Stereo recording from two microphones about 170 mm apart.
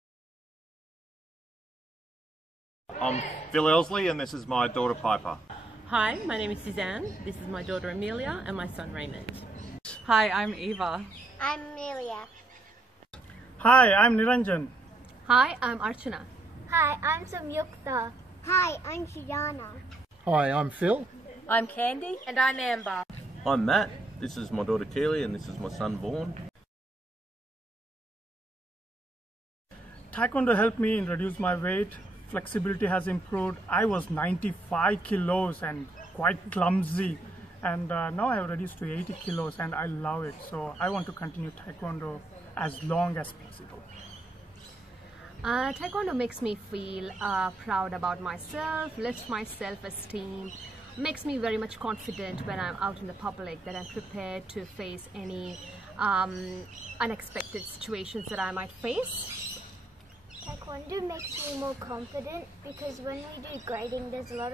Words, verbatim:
I'm Phil Elsley and this is my daughter Piper. Hi, my name is Suzanne, this is my daughter Amelia and my son Raymond. Hi, I'm Eva. I'm Amelia. Hi, I'm Niranjan. Hi, I'm Archana. Hi, I'm Samyukta. Hi, I'm Shiyana. Hi, I'm Phil. I'm Candy. And I'm Amber. I'm Matt. This is my daughter Keely and this is my son Vaughan. Taekwondo helped me in reduce my weight. Flexibility has improved. I was ninety-five kilos and quite clumsy, and uh, now I have reduced to eighty kilos and I love it. So I want to continue Taekwondo as long as possible. Uh, Taekwondo makes me feel uh, proud about myself, lifts my self-esteem, makes me very much confident when I'm out in the public that I'm prepared to face any um, unexpected situations that I might face. Taekwondo makes me more confident because when we do grading, there's a lot of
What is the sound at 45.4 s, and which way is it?
A woman's voice, 5° right (ahead or behind).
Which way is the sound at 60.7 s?
20° right (ahead or behind).